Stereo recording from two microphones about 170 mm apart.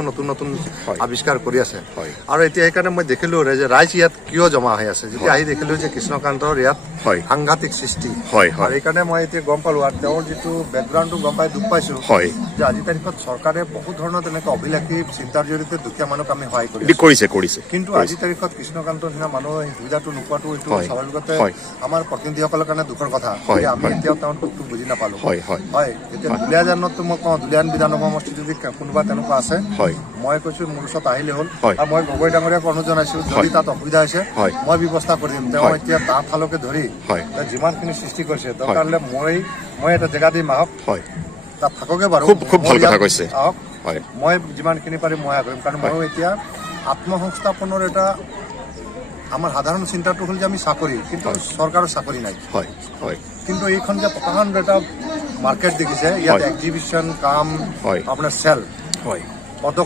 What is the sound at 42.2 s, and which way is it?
A man's voice, centre (ahead or behind).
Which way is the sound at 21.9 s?
20° right (ahead or behind).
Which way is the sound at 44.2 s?
15° right (ahead or behind).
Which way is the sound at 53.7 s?
20° right (ahead or behind).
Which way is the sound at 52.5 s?
5° right (ahead or behind).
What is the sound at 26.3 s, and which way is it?
A man's voice, 15° right (ahead or behind).